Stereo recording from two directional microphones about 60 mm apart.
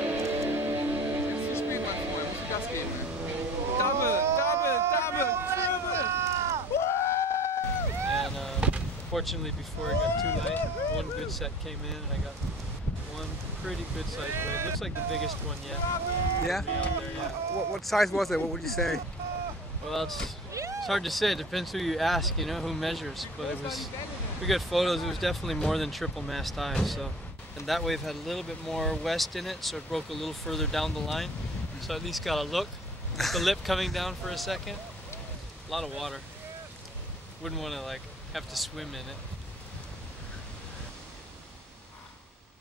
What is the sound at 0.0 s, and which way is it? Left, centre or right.
Music, right.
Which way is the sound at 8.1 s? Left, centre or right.
Centre.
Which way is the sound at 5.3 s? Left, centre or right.
Right.